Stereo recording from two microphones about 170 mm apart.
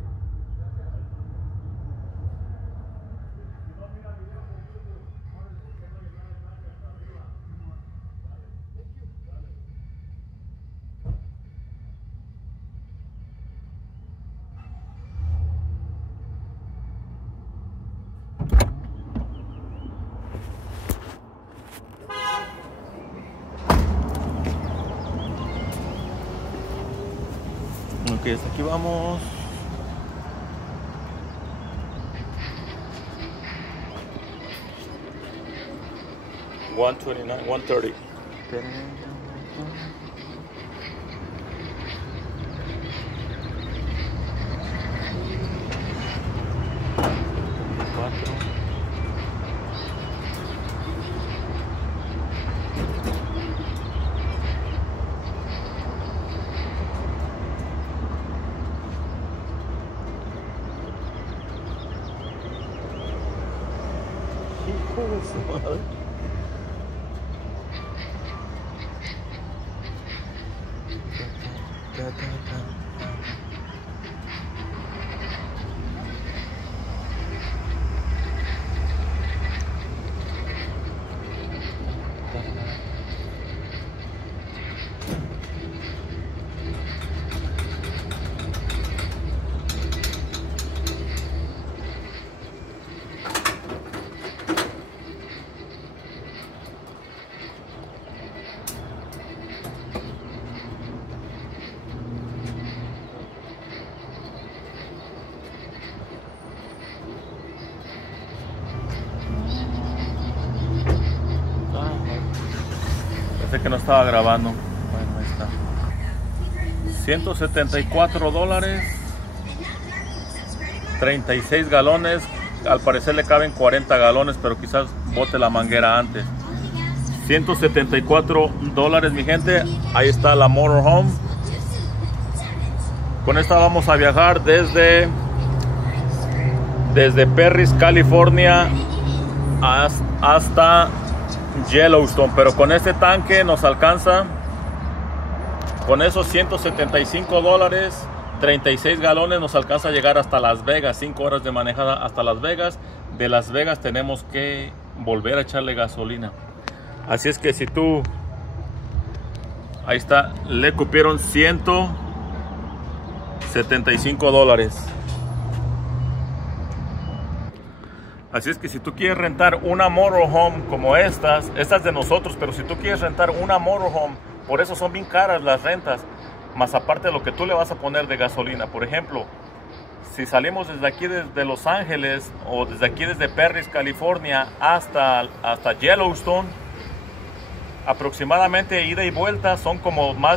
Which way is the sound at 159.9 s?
5° right (ahead or behind).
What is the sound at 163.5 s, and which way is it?
Speech, 15° right (ahead or behind).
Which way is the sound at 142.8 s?
10° right (ahead or behind).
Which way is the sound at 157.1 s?
15° right (ahead or behind).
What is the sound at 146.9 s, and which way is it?
Speech, 30° right (ahead or behind).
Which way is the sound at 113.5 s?
15° right (ahead or behind).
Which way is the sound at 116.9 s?
10° right (ahead or behind).